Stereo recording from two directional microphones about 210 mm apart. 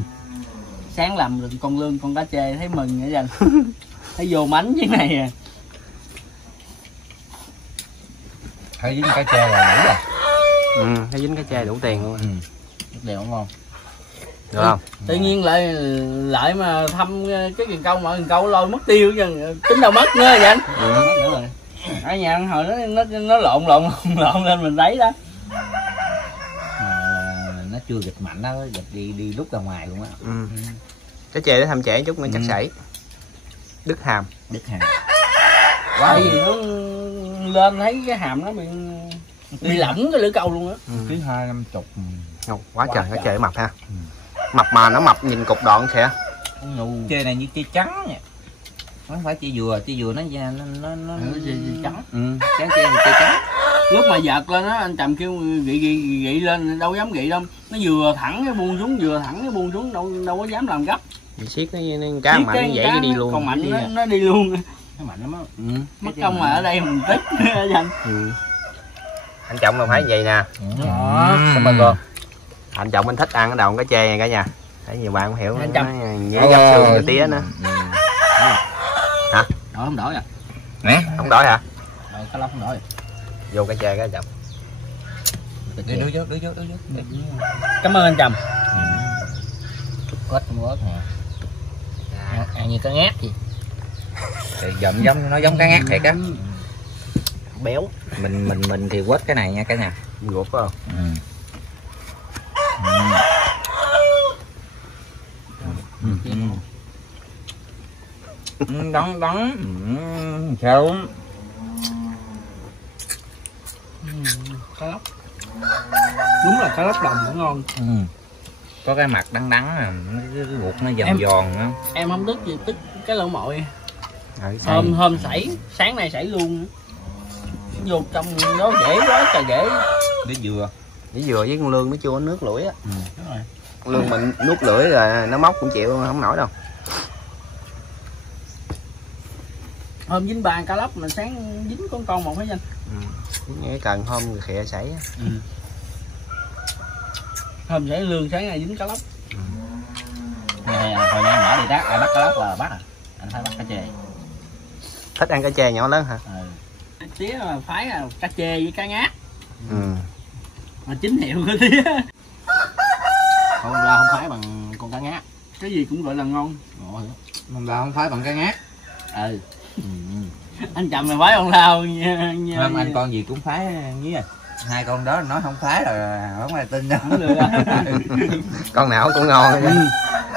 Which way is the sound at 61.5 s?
25° right (ahead or behind).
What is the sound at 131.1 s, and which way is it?
Speech, 10° right (ahead or behind).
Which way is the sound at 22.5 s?
Centre (ahead or behind).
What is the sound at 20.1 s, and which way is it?
Speech, 50° right (ahead or behind).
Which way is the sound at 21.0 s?
50° right (ahead or behind).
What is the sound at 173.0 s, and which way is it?
Speech, 10° right (ahead or behind).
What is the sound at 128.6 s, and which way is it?
Speech, 25° right (ahead or behind).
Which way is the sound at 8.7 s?
50° right (ahead or behind).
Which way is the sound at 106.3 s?
Centre (ahead or behind).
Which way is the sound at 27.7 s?
50° right (ahead or behind).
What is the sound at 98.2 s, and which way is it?
Speech, 50° right (ahead or behind).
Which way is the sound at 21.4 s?
5° right (ahead or behind).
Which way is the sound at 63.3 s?
Centre (ahead or behind).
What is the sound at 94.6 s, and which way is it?
Speech, 50° right (ahead or behind).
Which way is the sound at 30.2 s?
10° right (ahead or behind).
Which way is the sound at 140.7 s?
5° left (ahead or behind).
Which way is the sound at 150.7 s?
30° right (ahead or behind).